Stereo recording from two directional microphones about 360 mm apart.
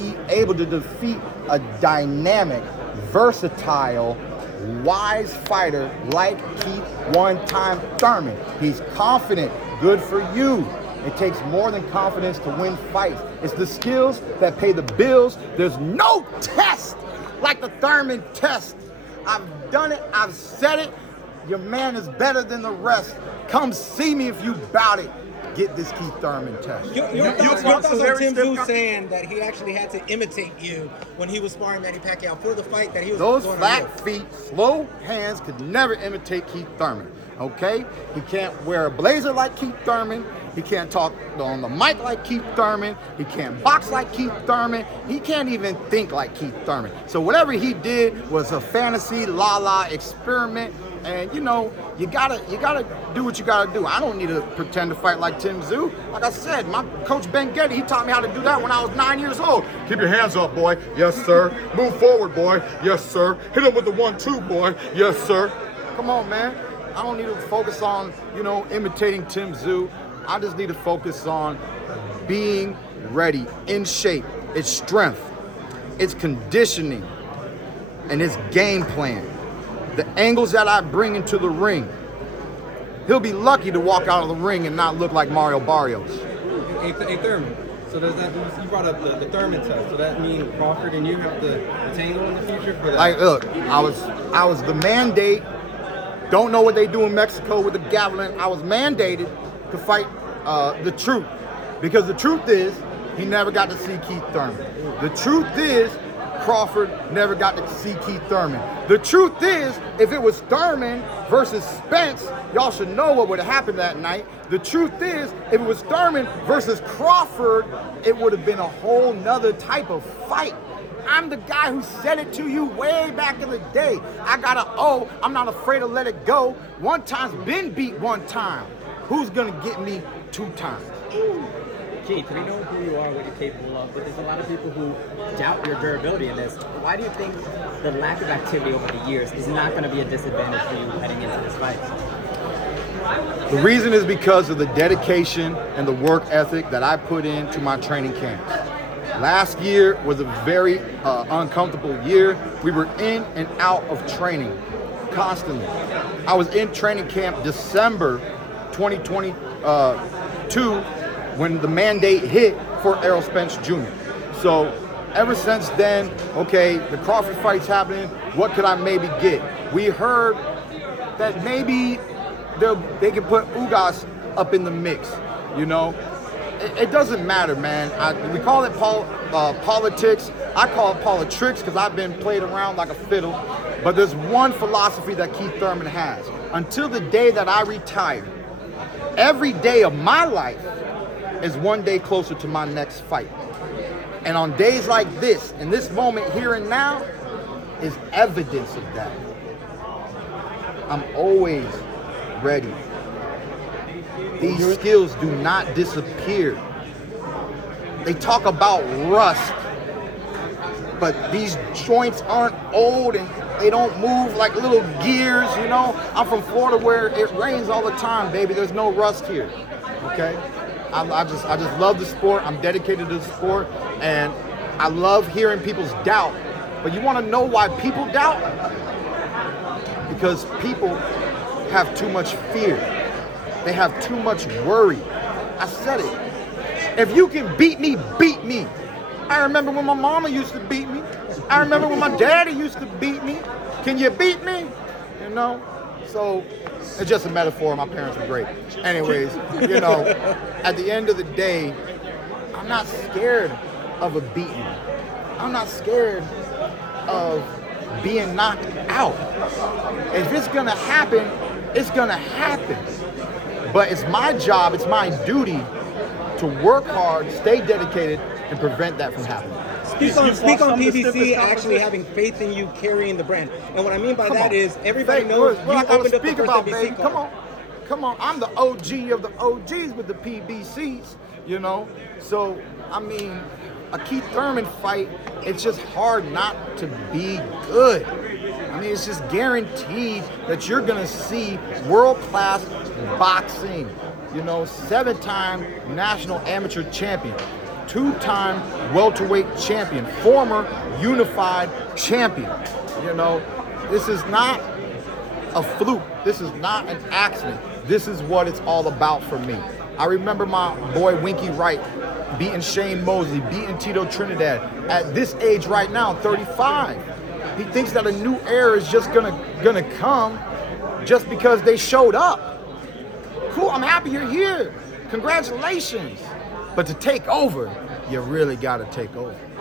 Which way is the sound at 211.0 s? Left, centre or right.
Centre.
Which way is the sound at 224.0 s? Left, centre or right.
Centre.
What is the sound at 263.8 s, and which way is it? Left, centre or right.
Speech, centre.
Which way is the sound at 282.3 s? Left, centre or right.
Centre.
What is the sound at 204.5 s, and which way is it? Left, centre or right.
A man's voice, centre.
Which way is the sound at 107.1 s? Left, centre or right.
Centre.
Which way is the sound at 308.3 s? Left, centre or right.
Centre.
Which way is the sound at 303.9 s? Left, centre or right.
Centre.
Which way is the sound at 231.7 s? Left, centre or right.
Centre.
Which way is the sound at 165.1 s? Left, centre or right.
Centre.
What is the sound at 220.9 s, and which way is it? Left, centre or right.
A man's voice, centre.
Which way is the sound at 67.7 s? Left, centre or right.
Centre.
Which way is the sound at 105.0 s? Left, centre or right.
Centre.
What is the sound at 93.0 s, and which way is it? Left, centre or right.
A man's voice, centre.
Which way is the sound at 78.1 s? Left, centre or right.
Centre.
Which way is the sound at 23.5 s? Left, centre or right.
Centre.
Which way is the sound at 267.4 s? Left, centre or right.
Centre.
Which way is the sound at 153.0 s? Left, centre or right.
Centre.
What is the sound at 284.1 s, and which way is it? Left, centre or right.
Speech, centre.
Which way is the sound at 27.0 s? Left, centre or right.
Centre.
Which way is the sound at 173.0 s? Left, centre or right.
Centre.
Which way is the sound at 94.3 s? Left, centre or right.
Centre.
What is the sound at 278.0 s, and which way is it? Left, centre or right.
Speech, centre.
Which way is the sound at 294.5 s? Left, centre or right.
Centre.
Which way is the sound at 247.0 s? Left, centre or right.
Centre.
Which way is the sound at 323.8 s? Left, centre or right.
Centre.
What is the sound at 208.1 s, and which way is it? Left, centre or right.
A man's voice, centre.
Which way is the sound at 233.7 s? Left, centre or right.
Centre.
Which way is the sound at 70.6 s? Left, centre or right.
Centre.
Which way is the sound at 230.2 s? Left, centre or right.
Centre.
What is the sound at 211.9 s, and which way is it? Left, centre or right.
A man's voice, centre.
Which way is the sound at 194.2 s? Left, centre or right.
Centre.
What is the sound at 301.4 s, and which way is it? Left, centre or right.
Speech, centre.